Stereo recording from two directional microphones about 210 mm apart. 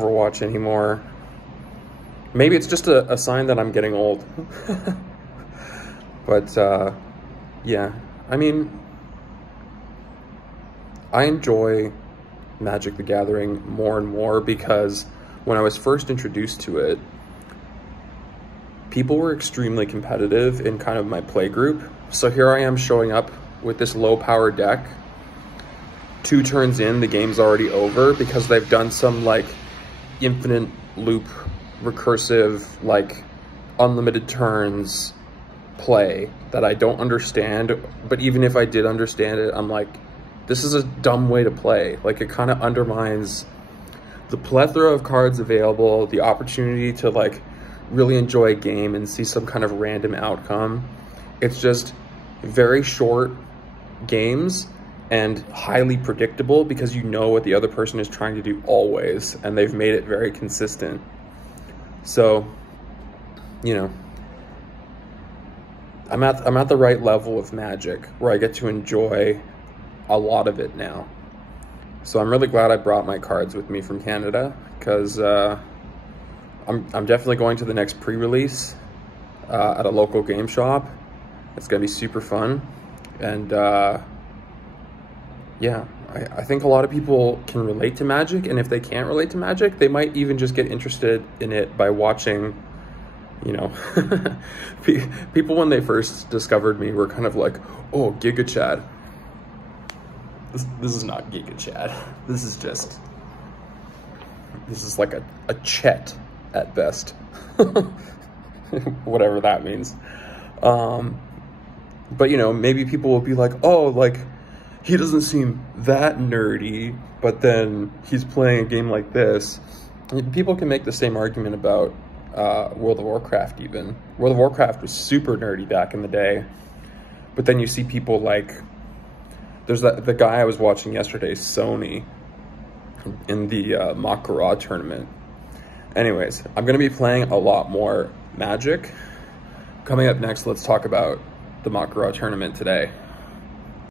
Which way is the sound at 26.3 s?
15° left (ahead or behind).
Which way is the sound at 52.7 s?
15° left (ahead or behind).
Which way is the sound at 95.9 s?
15° left (ahead or behind).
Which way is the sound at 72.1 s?
10° left (ahead or behind).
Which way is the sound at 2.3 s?
15° left (ahead or behind).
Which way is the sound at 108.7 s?
20° left (ahead or behind).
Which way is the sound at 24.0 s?
15° left (ahead or behind).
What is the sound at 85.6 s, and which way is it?
Speech, 15° left (ahead or behind).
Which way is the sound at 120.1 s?
15° left (ahead or behind).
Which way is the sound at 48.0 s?
15° left (ahead or behind).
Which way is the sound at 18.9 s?
15° left (ahead or behind).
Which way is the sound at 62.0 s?
15° left (ahead or behind).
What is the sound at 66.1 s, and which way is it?
Speech, 15° left (ahead or behind).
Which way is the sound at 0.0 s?
15° left (ahead or behind).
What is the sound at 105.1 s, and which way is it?
Speech, 10° left (ahead or behind).